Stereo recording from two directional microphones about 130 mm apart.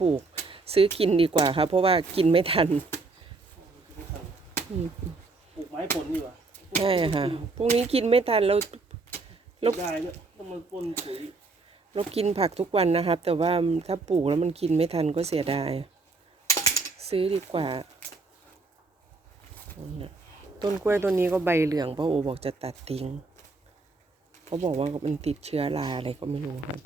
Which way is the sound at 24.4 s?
60° right (ahead or behind).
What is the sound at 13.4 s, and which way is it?
Speech, 50° right (ahead or behind).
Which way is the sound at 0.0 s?
45° right (ahead or behind).